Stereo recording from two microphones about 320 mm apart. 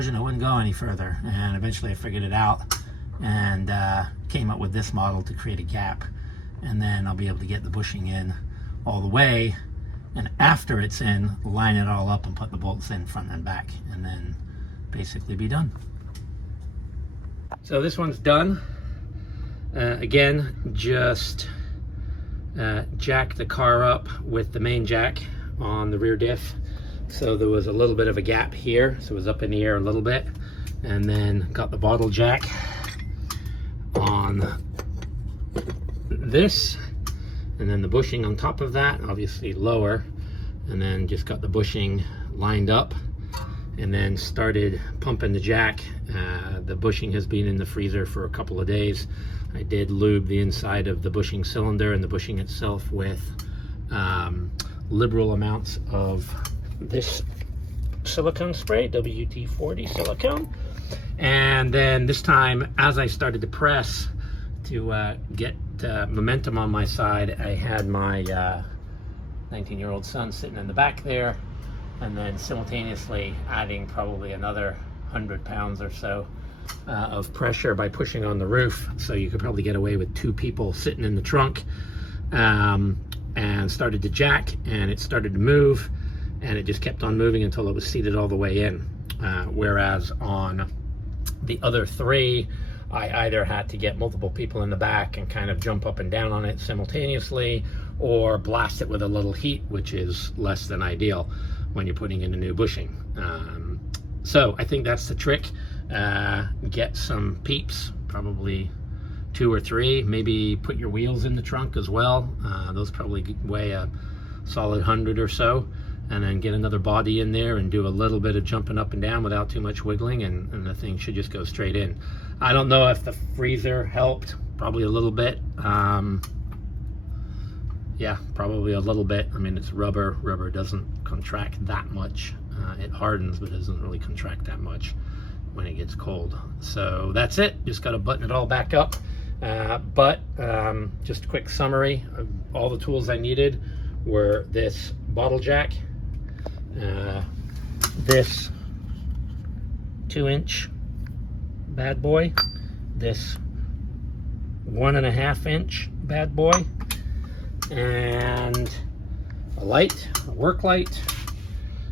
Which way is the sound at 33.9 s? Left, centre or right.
Centre.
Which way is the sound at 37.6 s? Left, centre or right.
Centre.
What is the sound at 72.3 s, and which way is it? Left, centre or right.
Speech, centre.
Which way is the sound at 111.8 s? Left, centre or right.
Centre.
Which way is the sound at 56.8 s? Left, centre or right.
Centre.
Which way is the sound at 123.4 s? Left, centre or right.
Right.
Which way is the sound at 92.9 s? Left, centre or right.
Centre.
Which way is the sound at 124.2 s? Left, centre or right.
Centre.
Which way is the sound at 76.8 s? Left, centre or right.
Centre.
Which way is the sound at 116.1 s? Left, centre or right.
Centre.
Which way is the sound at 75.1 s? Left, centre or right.
Centre.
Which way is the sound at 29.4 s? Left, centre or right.
Centre.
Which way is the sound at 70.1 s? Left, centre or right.
Centre.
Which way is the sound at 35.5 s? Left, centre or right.
Centre.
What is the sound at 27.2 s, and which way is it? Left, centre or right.
Speech, left.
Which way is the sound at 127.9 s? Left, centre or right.
Centre.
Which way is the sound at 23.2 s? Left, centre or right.
Centre.